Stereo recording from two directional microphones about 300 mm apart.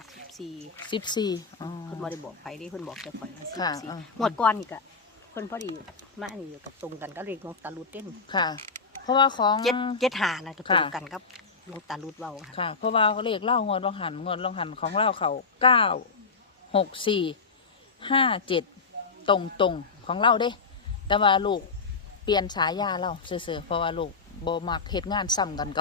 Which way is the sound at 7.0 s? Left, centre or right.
Centre.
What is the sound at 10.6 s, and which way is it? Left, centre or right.
Speech, centre.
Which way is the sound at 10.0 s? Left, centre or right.
Centre.